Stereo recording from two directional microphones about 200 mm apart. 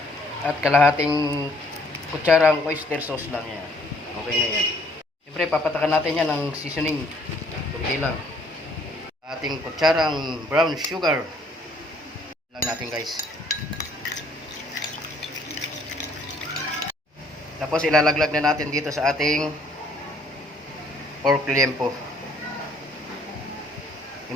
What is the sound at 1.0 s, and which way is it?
Mantra, 20° left (ahead or behind).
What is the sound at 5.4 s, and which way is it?
A man's voice, centre (ahead or behind).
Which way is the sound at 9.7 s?
Centre (ahead or behind).